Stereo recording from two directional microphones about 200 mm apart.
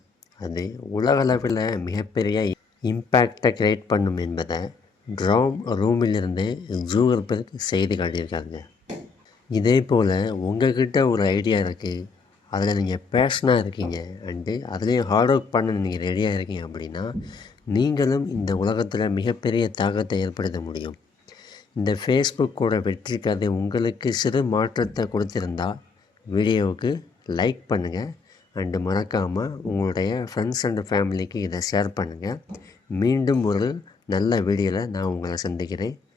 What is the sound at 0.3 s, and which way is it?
Speech, 20° left (ahead or behind).